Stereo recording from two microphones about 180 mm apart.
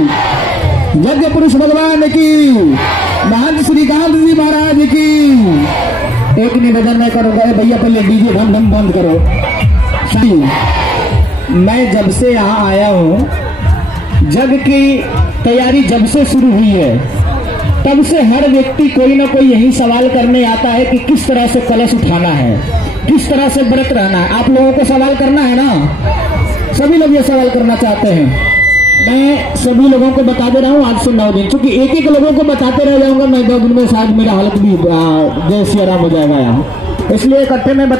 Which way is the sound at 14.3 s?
65° left (ahead or behind).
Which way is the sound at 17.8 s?
50° left (ahead or behind).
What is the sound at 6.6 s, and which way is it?
Speech, 50° left (ahead or behind).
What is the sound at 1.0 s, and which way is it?
A man's voice, 40° left (ahead or behind).